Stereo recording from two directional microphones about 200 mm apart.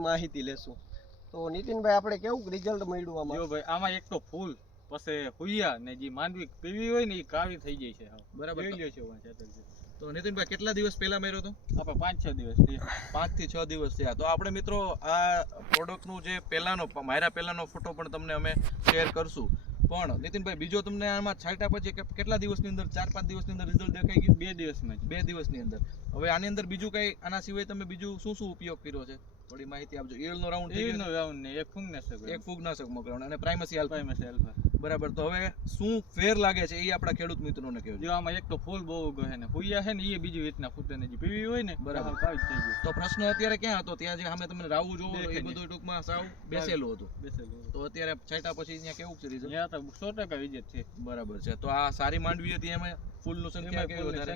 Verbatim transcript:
માહિતી લેશું. તો નીતિનભાઈ આપણે કેવું રિઝલ્ટ મળ્યું આમાં? જો ભાઈ આમાં એક તો ફૂલ પછી હુઈયા ને જે માંડવી પીવી હોય ને એ કાળી થઈ જાય છે. બરાબર છે. તો નીતિનભાઈ કેટલા દિવસ પહેલા મેળ્યો હતો? આપણે પાંચ છ દિવસ પાંચ થી છ દિવસ થયા. તો આપણે મિત્રો આ પ્રોડક્ટનું જે પહેલાનો મારા પહેલાનો ફોટો પણ તમને અમે શેર કરશું. પણ નીતિનભાઈ બીજો તમને આમાં છાંટ્યા પછી કેટલા દિવસની અંદર, ચાર પાંચ દિવસની અંદર રિઝલ્ટ દેખાઈ ગયું? બે દિવસમાં બે દિવસની અંદર. હવે આની અંદર બીજું કઈ આના સિવાય તમે બીજું શું શું ઉપયોગ કર્યો છે? થોડી માહિતી આપજો. ઈયળનો રાઉન્ડ થઈ ગયો, રાઉન્ડ ને એક ફૂગનાશક એક ફૂગનાશક મોકલવાનું અને પ્રાઇમસી આલ્ફા પ્રાઇમસી આલ્ફા. બરાબર. તો હવે શું ફેર લાગે છે એ આપણા ખેડૂત મિત્રોને કહેજો. જો આમાં એક તો ફૂલ બહુ ઉગે છે ને હુઈયા છે ને એ બીજી રીતના ફૂટે ને જે પીવી હોય ને બરાબર કાળી થઈ ગઈ. તો પ્રશ્ન અત્યારે ક્યાં હતો? ત્યાં જે સામે તમને રાવું જોવો એ બધું ટૂંકમાં સાવ બેસેલું હતું. બેસેલું. તો અત્યારે છાંટ્યા પછી અહીંયા કેવું છે રિઝલ્ટ? સો ટકા વિજેત છે. બરાબર છે. તો આ સારી માંડવી હતી, એમાં ફૂલનું સંખ્યા કેવી વધારે?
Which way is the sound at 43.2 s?
20° left (ahead or behind).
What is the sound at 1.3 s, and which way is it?
Speech, 10° left (ahead or behind).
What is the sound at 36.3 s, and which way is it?
Speech, 20° left (ahead or behind).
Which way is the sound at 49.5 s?
10° left (ahead or behind).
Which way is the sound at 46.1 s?
85° left.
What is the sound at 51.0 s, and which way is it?
Speech, 20° left (ahead or behind).